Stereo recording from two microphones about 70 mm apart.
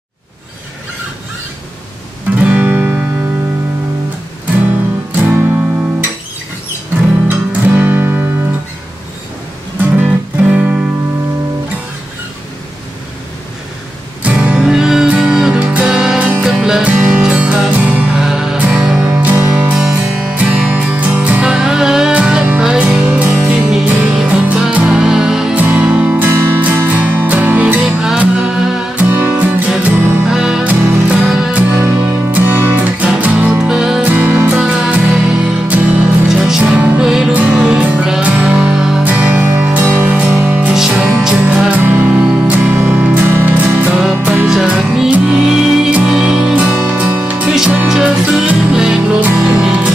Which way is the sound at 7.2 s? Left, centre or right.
Right.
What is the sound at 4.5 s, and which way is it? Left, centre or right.
Music, right.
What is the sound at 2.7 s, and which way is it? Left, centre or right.
Music, right.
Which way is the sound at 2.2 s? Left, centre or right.
Centre.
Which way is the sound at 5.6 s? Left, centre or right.
Centre.